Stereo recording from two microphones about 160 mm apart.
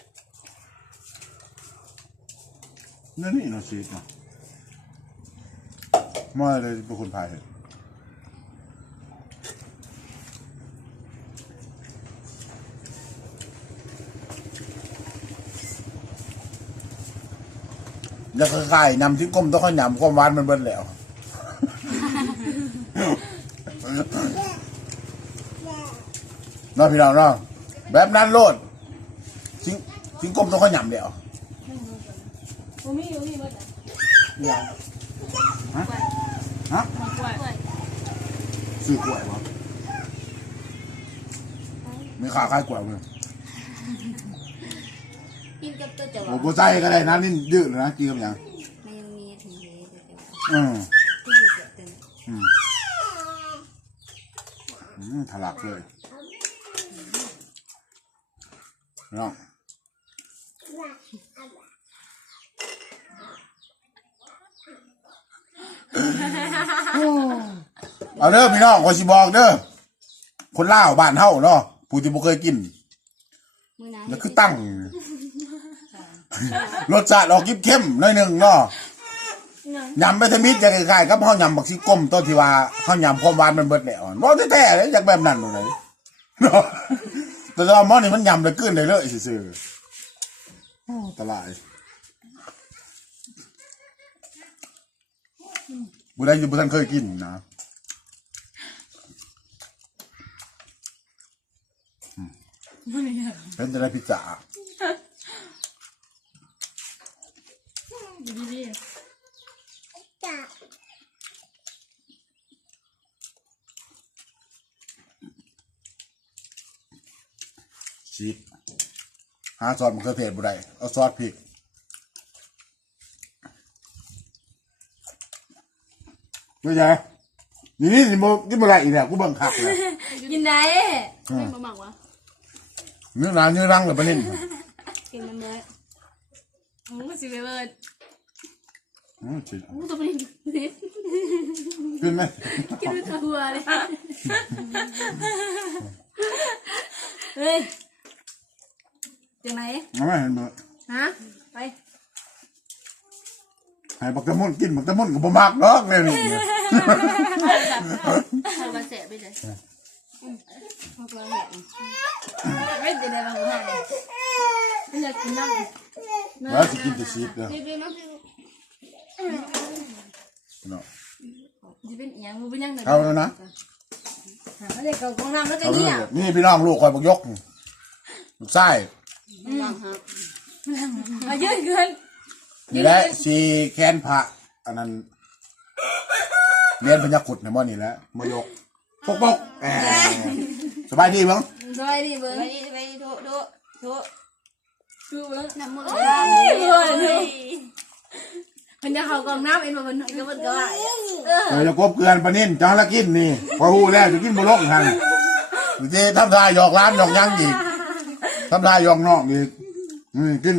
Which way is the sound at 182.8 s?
25° left (ahead or behind).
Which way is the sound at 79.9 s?
20° left (ahead or behind).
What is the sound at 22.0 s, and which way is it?
Chuckle, 10° right (ahead or behind).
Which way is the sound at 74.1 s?
20° left (ahead or behind).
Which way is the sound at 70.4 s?
20° left (ahead or behind).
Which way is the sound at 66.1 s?
10° left (ahead or behind).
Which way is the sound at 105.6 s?
25° left (ahead or behind).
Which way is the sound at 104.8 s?
10° left (ahead or behind).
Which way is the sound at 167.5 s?
45° right (ahead or behind).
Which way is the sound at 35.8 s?
35° left (ahead or behind).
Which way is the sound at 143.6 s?
10° left (ahead or behind).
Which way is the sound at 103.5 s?
20° left (ahead or behind).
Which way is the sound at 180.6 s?
15° left (ahead or behind).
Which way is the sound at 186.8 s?
25° left (ahead or behind).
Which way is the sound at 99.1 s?
20° left (ahead or behind).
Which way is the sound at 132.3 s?
25° left (ahead or behind).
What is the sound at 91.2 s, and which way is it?
A man's voice, 20° left (ahead or behind).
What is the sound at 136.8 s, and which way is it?
Speech, 15° left (ahead or behind).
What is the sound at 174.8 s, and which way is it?
Speech, 20° left (ahead or behind).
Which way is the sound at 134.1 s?
10° left (ahead or behind).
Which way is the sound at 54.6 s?
15° left (ahead or behind).